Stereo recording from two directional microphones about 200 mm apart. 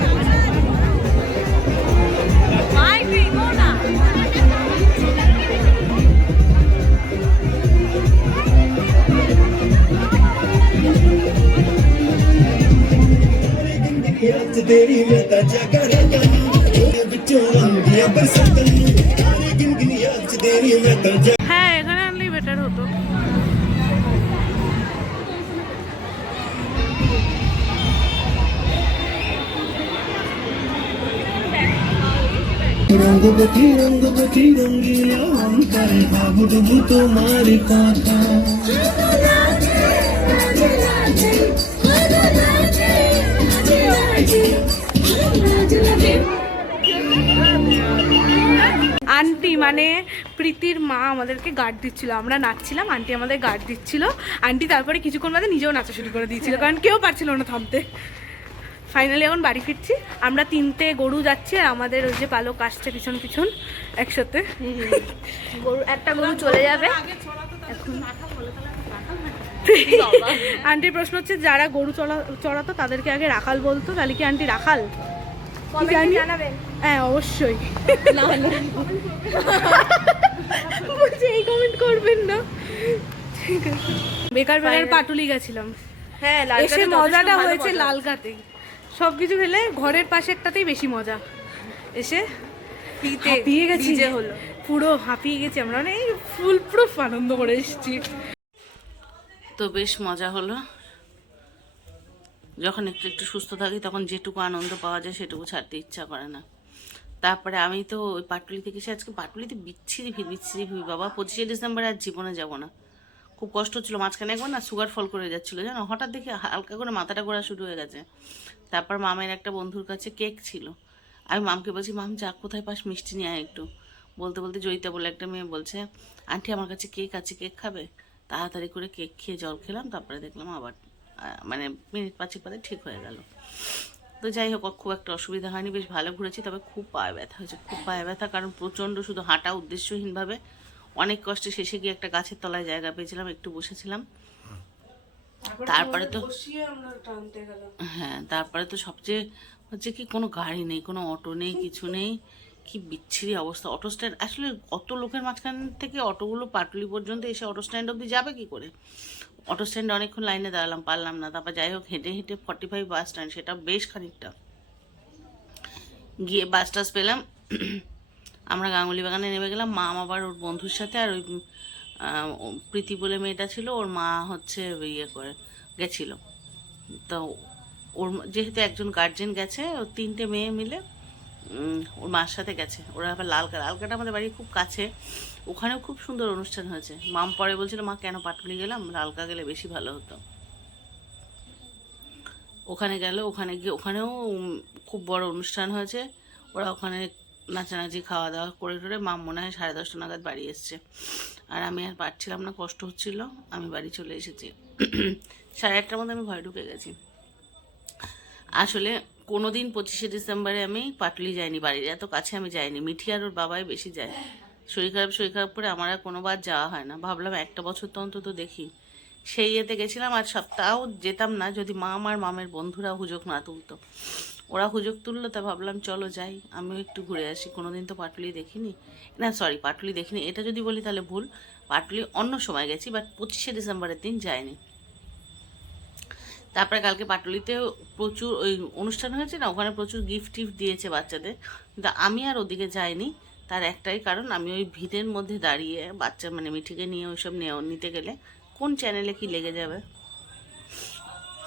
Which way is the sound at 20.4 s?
40° left (ahead or behind).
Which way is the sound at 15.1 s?
50° left (ahead or behind).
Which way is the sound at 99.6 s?
5° left (ahead or behind).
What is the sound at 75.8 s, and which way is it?
Speech, centre (ahead or behind).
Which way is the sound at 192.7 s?
5° left (ahead or behind).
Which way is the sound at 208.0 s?
10° left (ahead or behind).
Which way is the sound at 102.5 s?
5° left (ahead or behind).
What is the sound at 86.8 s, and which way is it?
Speech, 10° left (ahead or behind).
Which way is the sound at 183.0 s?
5° left (ahead or behind).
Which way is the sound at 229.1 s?
5° left (ahead or behind).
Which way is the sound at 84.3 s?
10° left (ahead or behind).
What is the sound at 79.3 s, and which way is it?
Speech, 25° left (ahead or behind).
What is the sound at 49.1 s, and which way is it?
A woman's voice, 5° right (ahead or behind).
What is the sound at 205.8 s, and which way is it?
Speech, 10° left (ahead or behind).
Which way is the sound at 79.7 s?
5° left (ahead or behind).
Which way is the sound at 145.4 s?
5° left (ahead or behind).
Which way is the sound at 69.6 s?
5° right (ahead or behind).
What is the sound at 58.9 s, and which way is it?
A woman's voice, centre (ahead or behind).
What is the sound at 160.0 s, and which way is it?
Speech, 5° left (ahead or behind).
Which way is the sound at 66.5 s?
5° right (ahead or behind).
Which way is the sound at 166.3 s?
5° left (ahead or behind).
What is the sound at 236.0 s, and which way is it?
Speech, 5° left (ahead or behind).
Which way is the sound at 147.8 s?
5° left (ahead or behind).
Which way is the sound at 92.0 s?
Centre (ahead or behind).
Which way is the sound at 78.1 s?
25° right (ahead or behind).